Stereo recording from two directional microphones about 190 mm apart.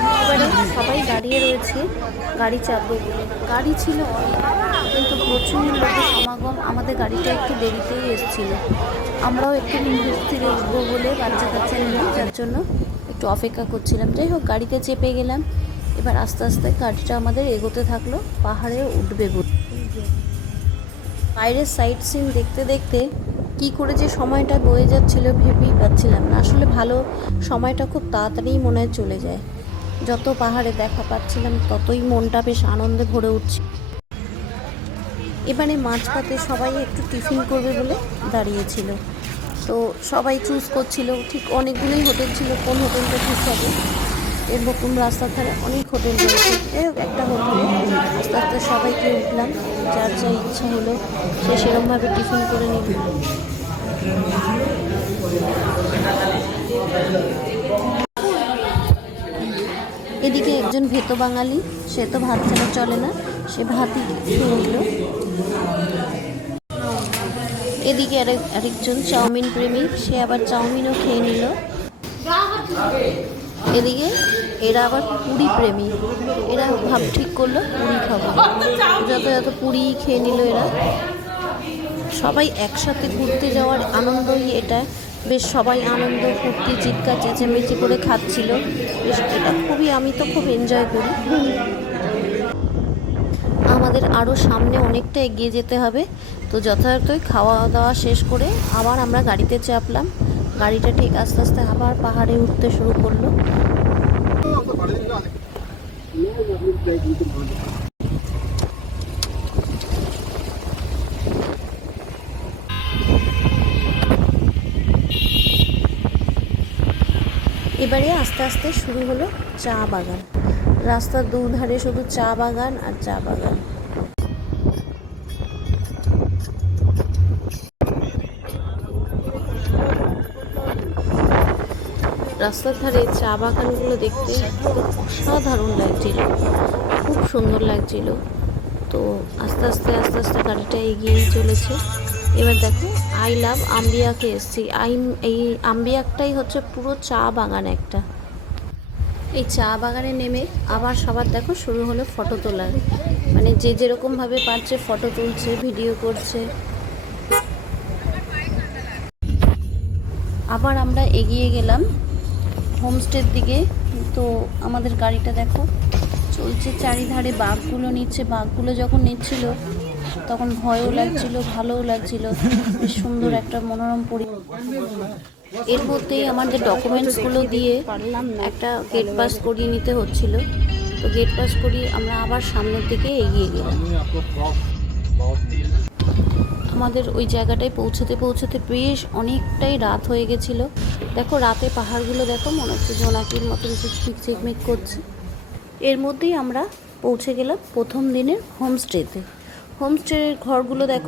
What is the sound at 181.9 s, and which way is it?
A woman's voice, 20° left (ahead or behind).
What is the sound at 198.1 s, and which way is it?
A woman's voice, 20° left (ahead or behind).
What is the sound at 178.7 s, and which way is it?
Speech, 20° left (ahead or behind).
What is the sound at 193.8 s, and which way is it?
A woman's voice, 15° left (ahead or behind).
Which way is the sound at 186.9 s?
30° left (ahead or behind).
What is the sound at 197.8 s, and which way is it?
Speech, centre (ahead or behind).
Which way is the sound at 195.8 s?
10° left (ahead or behind).